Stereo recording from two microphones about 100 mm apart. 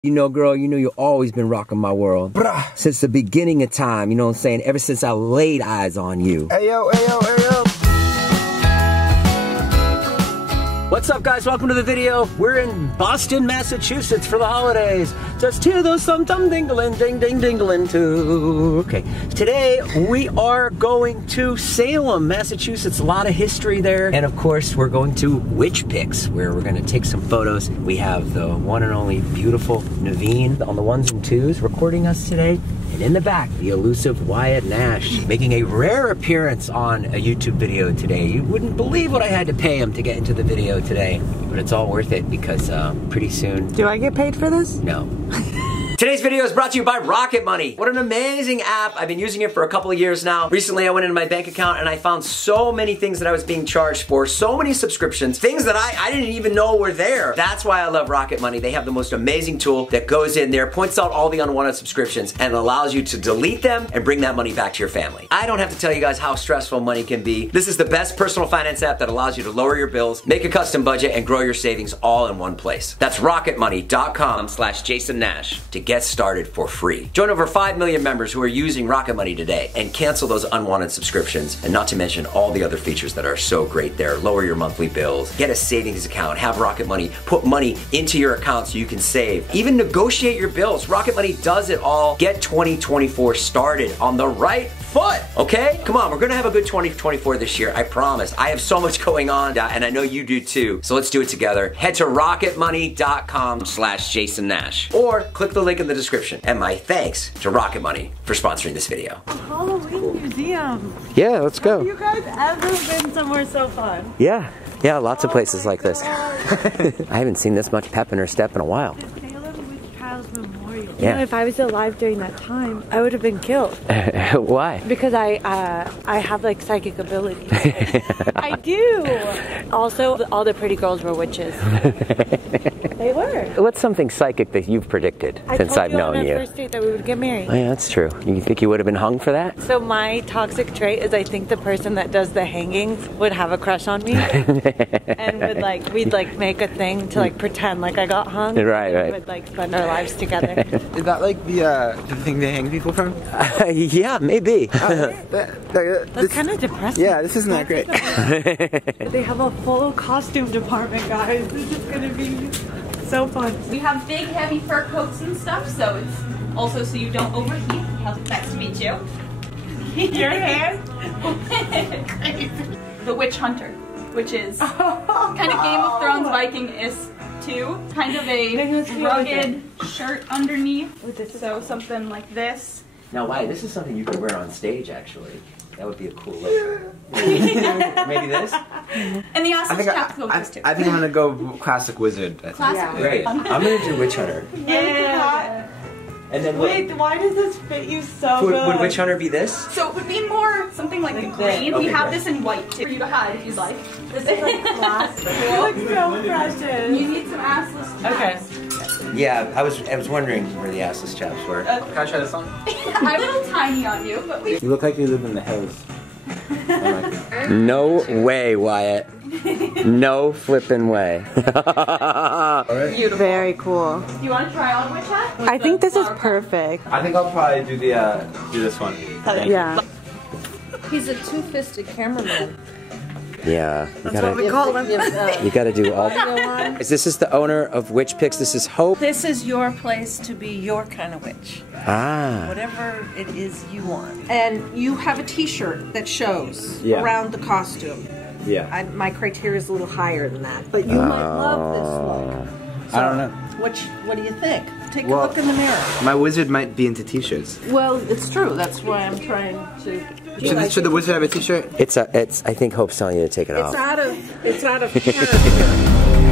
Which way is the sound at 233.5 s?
5° left (ahead or behind).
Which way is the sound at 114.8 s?
5° right (ahead or behind).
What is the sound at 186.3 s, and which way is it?
Speech, 30° right (ahead or behind).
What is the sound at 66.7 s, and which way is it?
Speech, centre (ahead or behind).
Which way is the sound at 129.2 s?
15° right (ahead or behind).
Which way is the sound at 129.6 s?
20° left (ahead or behind).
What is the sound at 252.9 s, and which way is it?
A man's voice, 5° left (ahead or behind).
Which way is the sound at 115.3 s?
25° right (ahead or behind).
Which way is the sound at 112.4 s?
20° left (ahead or behind).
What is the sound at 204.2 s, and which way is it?
A woman's voice, 50° right (ahead or behind).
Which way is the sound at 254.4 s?
50° right (ahead or behind).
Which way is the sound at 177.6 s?
Centre (ahead or behind).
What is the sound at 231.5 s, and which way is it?
A woman's voice, 45° left (ahead or behind).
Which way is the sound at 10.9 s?
5° left (ahead or behind).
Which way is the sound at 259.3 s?
70° left (ahead or behind).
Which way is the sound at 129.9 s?
5° left (ahead or behind).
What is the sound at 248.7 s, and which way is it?
A woman's voice, 5° right (ahead or behind).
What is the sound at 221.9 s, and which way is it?
A woman's voice, 20° right (ahead or behind).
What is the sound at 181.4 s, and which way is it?
Speech, 10° right (ahead or behind).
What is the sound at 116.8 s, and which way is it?
Speech, 25° right (ahead or behind).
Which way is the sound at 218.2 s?
5° right (ahead or behind).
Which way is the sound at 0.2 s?
10° right (ahead or behind).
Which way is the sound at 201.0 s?
Centre (ahead or behind).